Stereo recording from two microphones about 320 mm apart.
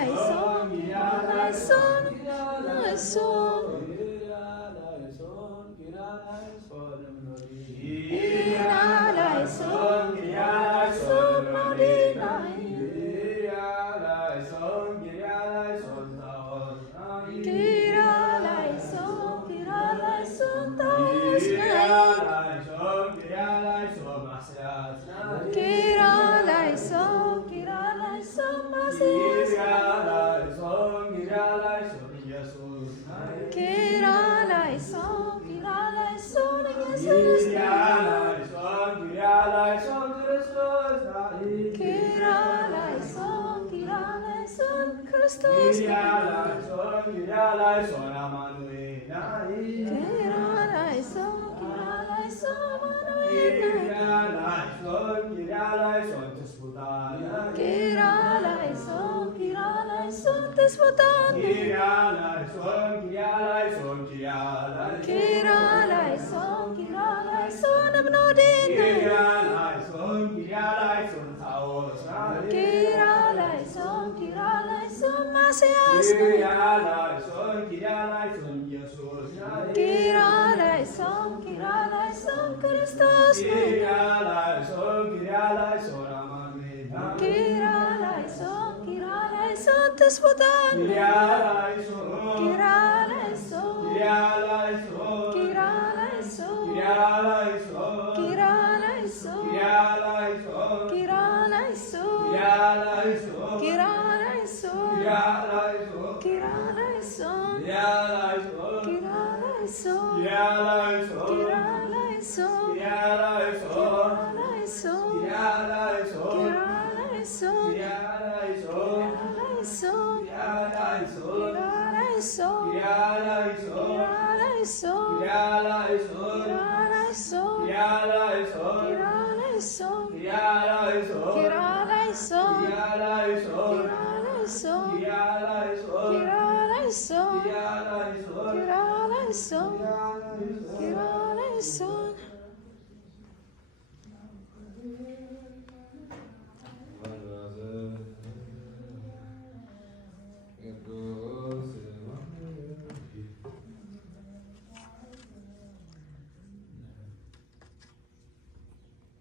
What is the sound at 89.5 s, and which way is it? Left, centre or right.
Music, left.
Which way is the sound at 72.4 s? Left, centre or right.
Left.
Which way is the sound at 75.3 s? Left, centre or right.
Left.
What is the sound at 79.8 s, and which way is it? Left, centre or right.
Female singing, left.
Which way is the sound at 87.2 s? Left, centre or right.
Left.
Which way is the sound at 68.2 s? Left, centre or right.
Left.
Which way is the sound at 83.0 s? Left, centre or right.
Left.